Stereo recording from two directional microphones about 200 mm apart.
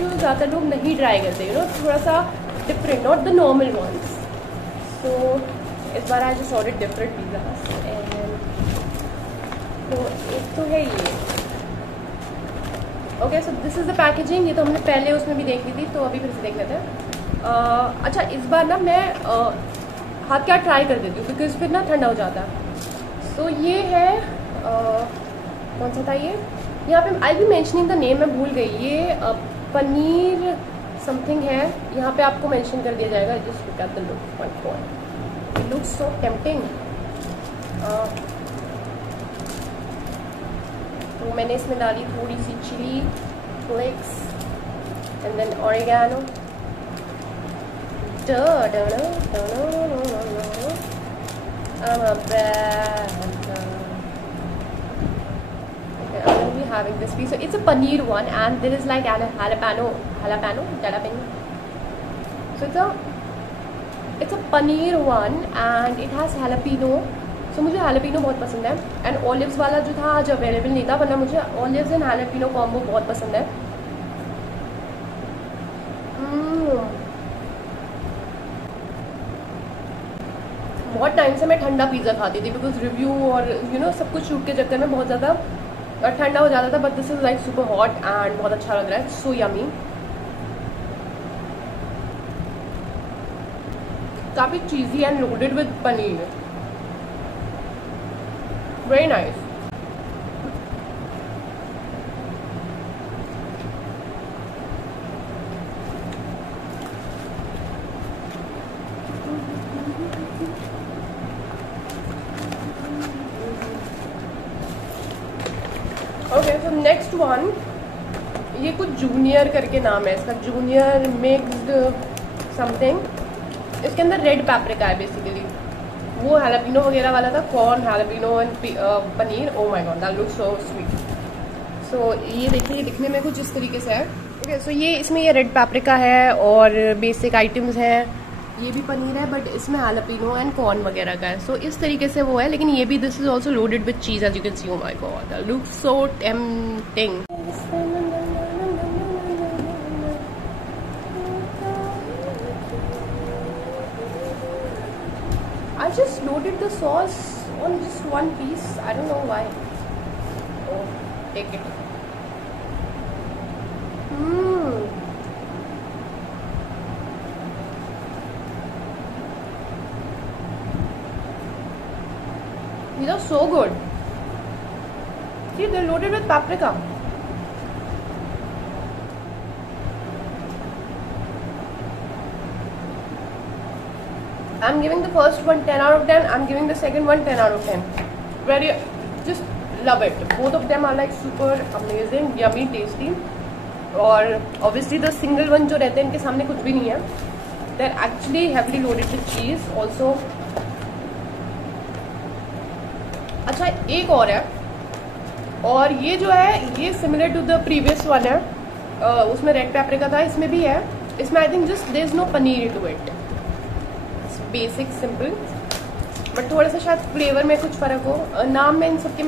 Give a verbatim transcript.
ज़्यादा लोग नहीं ट्राई करते, यू नो, थोड़ा सा different, not the normal once. सो इस बार I just ordered different pizzas and तो एक तो है ये। Okay, so this is the packaging. ये तो हमने पहले उसमें भी देख ली थी, तो अभी फिर से देख लेते हैं। uh, अच्छा, इस बार ना मैं uh, हाथ क्या ट्राई कर देती हूँ बिकॉज फिर ना ठंडा हो जाता है। सो so, ये है uh, कौन सा था ये, यहाँ पे आई बी मेंशनिंग द नेम, मैं भूल गई। ये uh, पनीर समथिंग है, यहाँ पे आपको मेंशन कर दिया जाएगा। Just look at the look, my God, it looks so tempting. तो मैंने इसमें डाली थोड़ी सी chilli flakes and then oregano. I'm a bad. Okay, I'm gonna be having this piece. So it's a paneer one, and there is like jalapeno, jalapeno, jalapeno. So it's a, it's a paneer one, and it has jalapeno. So मुझे jalapeno बहुत पसंद है, and olives वाला जो था आज available नहीं था, वरना मुझे olives and jalapeno combo बहुत पसंद है। बहुत टाइम से मैं ठंडा पिज़्ज़ा खाती थी बिकॉज रिव्यू और यू नो सब कुछ शूट के चक्कर में बहुत ज़्यादा ठंडा हो जाता था, but this is like super hot and बहुत अच्छा लग रहा है, सो यमी। काफ़ी चीज़ी and loaded with paneer, very nice. Okay, so next one, ये कुछ जूनियर करके नाम है इसका, जूनियर मिक्स्ड समथिंग। इसके अंदर रेड पैप्रिका है बेसिकली, वो हैलापिनो वगैरह वाला था, corn, हैलापिनो and paneer. Oh my God, that looks so sweet. सो ये देखिए, ये दिखने में कुछ इस तरीके से है। ओके, सो ये इसमें ये रेड पैप्रिका है और बेसिक आइटम्स हैं। ये भी पनीर है बट इसमें हैलापिनो एंड कॉर्न वगैरह का है। सो so, इस तरीके से वो है, लेकिन ये भी this is also loaded with चीज as you can see. Oh my God, that looks so tempting. I just loaded the sauce on just one piece. I don't know why. Oh, take it. Hmm. These are so good. See, they're loaded with paprika. I'm giving the first one ten out of ten. I'm giving the second one ten out of ten. Very, just love it. Both of them are like super amazing, yummy, tasty. और obviously the single one जो रहते हैं इनके सामने कुछ भी नहीं है. They're actually heavily loaded with cheese also. अच्छा, एक और है, और ये जो है ये similar to the previous one है. uh, उसमें red paprika था, इसमें भी है. इसमें I think just there is no paneer to it. Basic simple, but थोड़ा सा शायद फ्लेवर में कुछ फर्क हो। नाम में इन सबके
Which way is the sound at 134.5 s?
5° left (ahead or behind).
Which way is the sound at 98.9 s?
Centre (ahead or behind).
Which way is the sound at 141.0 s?
5° right (ahead or behind).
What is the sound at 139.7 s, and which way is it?
A woman's voice, 20° right (ahead or behind).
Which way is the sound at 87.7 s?
Centre (ahead or behind).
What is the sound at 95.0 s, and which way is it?
A woman's voice, 5° right (ahead or behind).